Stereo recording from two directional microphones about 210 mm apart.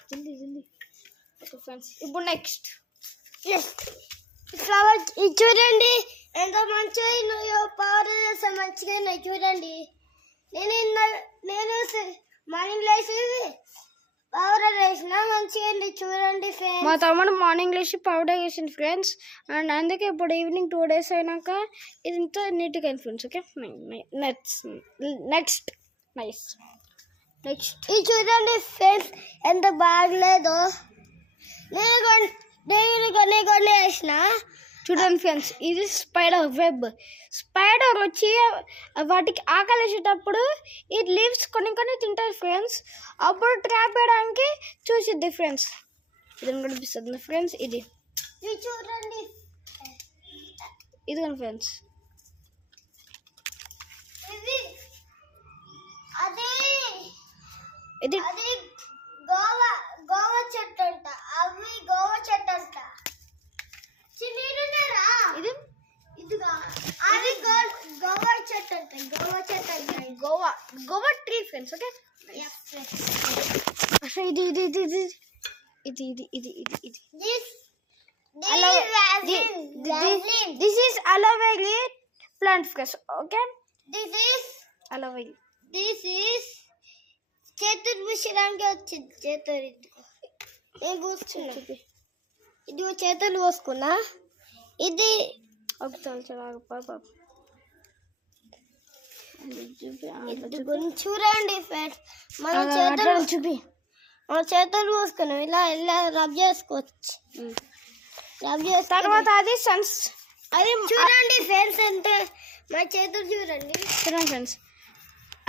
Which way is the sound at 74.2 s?
20° right (ahead or behind).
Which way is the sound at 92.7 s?
35° right (ahead or behind).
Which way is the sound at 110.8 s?
40° left (ahead or behind).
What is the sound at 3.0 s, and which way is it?
Dog, 25° left (ahead or behind).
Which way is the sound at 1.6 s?
5° left (ahead or behind).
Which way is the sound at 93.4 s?
15° right (ahead or behind).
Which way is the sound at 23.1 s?
Centre (ahead or behind).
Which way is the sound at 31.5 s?
15° left (ahead or behind).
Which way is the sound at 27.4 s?
10° left (ahead or behind).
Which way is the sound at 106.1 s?
25° right (ahead or behind).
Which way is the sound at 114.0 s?
5° left (ahead or behind).